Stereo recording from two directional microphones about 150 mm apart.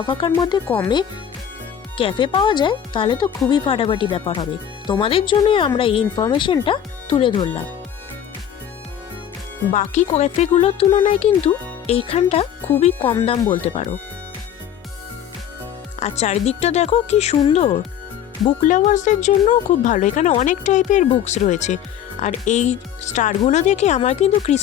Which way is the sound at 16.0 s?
50° left (ahead or behind).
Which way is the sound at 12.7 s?
45° left (ahead or behind).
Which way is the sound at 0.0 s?
35° left (ahead or behind).